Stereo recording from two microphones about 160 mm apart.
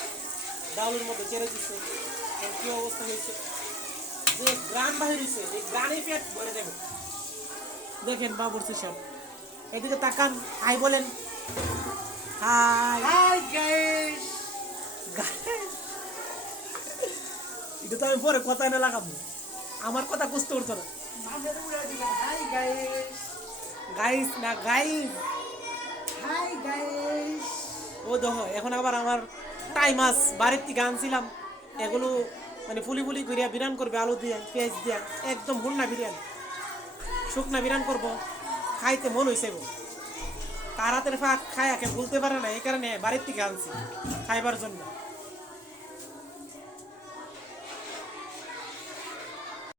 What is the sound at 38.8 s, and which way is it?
Speech, centre (ahead or behind).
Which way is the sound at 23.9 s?
Centre (ahead or behind).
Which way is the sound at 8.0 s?
25° right (ahead or behind).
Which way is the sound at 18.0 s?
20° left (ahead or behind).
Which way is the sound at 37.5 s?
5° left (ahead or behind).